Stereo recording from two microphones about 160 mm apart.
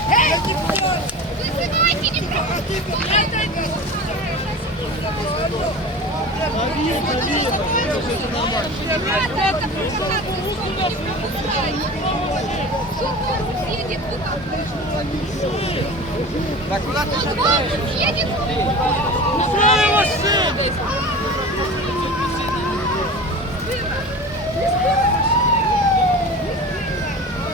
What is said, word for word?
Так куда ты шатаешь? Устроил машину!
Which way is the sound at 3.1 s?
50° left (ahead or behind).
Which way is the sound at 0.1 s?
55° left (ahead or behind).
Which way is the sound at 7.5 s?
55° left (ahead or behind).